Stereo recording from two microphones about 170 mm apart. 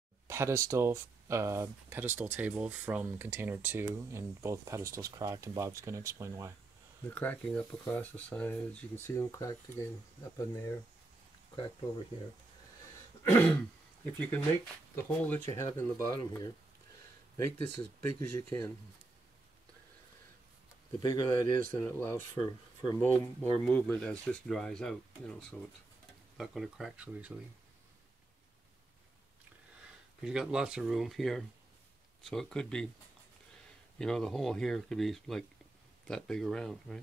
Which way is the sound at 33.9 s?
5° left (ahead or behind).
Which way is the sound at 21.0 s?
25° left (ahead or behind).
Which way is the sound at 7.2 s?
10° left (ahead or behind).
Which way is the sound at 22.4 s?
30° left (ahead or behind).